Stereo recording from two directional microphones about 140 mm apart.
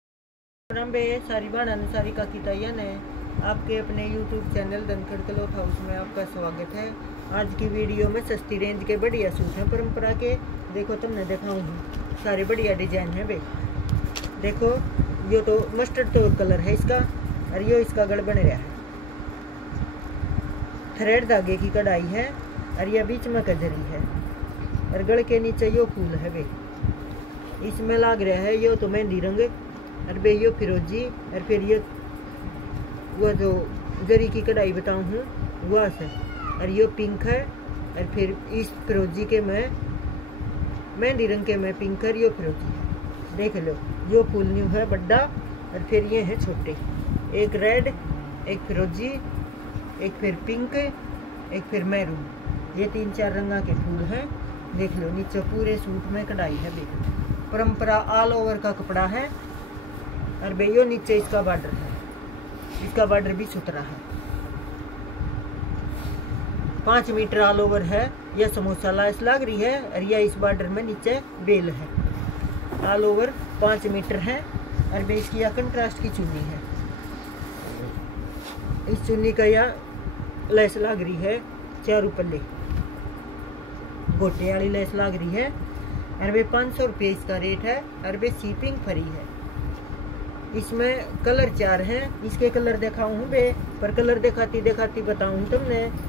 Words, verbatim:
बे सारी बहन सारी काकी ताइया ने आपके अपने YouTube channel Dhankhar cloth house में आपका स्वागत है। आज की वीडियो में सस्ती रेंज के बढ़िया सूट हैं परंपरा के। देखो तुमने दिखाऊंगी, सारे बढ़िया डिजाइन है बे। देखो ये तो मस्टर्ड तौर कलर है इसका, और ये इसका गढ़ बन रहा है। थ्रेड धागे की कढ़ाई है और यह बीच में कजरी है, और गढ़ के नीचे यो फूल है बे। इसमें लग रहा है यो तो मेहंदी रंग, और बे यो फिरोजी, और फिर ये वह जो जरी की कढ़ाई बताऊँ हूँ वह से, और यो पिंक है, और फिर इस फिरोजी के में मेहंदी रंग के में पिंक है, यो फिरोजी है। देख लो यो फूल न्यू है बड़ा, और फिर ये है छोटे, एक रेड, एक फिरोजी, एक फिर पिंक, एक फिर मैरून। ये तीन चार रंगा के फूल हैं। देख लो नीचे पूरे सूट में कढ़ाई है बे। परंपरा ऑल ओवर का कपड़ा है, और बे यो नीचे इसका बॉर्डर है, इसका बॉर्डर भी सुथरा है। पाँच मीटर ऑल ओवर है। यह समोसा लाइस लग रही है, और यह इस बॉर्डर में नीचे बेल है। ऑल ओवर पाँच मीटर है, और बे इसकी यह कंट्रास्ट की चुन्नी है। इस चुन्नी का यह लेस लग रही है, चार पल्ले गोटे वाली लेस लग रही है, और वे पाँच सौ रुपये इसका रेट है, और वे शिपिंग फ्री है। इसमें कलर चार हैं। इसके कलर दिखाऊँ बे, पर कलर दिखाती दिखाती बताऊँ तुमने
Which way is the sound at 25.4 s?
90° left.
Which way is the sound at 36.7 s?
90° left.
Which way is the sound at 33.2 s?
90° left.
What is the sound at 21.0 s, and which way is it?
Speech, 90° left.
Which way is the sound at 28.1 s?
90° left.